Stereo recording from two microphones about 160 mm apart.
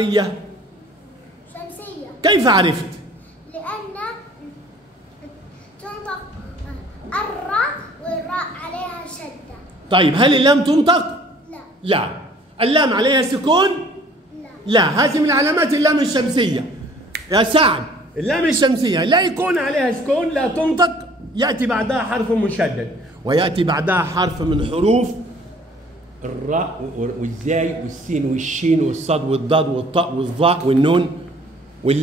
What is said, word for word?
شمسية. كيف عرفت؟ لأن تنطق الراء والراء عليها شدة. طيب هل اللام تنطق؟ لا. لا. اللام عليها سكون؟ لا. لا، هذه من علامات اللام الشمسية. يا سعد، اللام الشمسية لا يكون عليها سكون، لا تنطق، يأتي بعدها حرف مشدد، ويأتي بعدها حرف من حروف الراء والزاي والسين والشين والصاد والضاد والطاء والظاء والنون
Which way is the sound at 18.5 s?
25° right (ahead or behind).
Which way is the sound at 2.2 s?
25° right (ahead or behind).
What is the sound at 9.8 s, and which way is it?
A man's voice, 30° right (ahead or behind).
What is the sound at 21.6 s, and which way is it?
A woman's voice, centre (ahead or behind).